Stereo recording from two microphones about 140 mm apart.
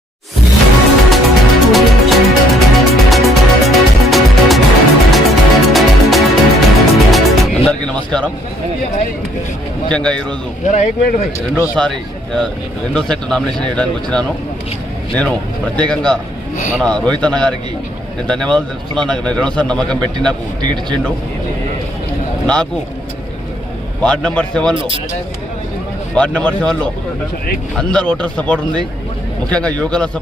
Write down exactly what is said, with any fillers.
అందరికీ నమస్కారం. ముఖ్యంగా ఈరోజు రెండోసారి రెండో సెట్ నామినేషన్ చేయడానికి వచ్చినాను. నేను ప్రత్యేకంగా మన రోహిత్ అన్న గారికి నేను ధన్యవాదాలు తెలుపుతున్నాను. నాకు రెండోసారి నమ్మకం పెట్టి నాకు టికెట్ ఇచ్చిండు. నాకు వార్డ్ నెంబర్ సెవెన్లో వార్డ్ నెంబర్ సెవెన్లో అందరు ఓటర్స్ సపోర్ట్ ఉంది. ముఖ్యంగా యువకుల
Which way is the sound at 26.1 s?
10° left (ahead or behind).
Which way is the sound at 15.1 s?
10° left (ahead or behind).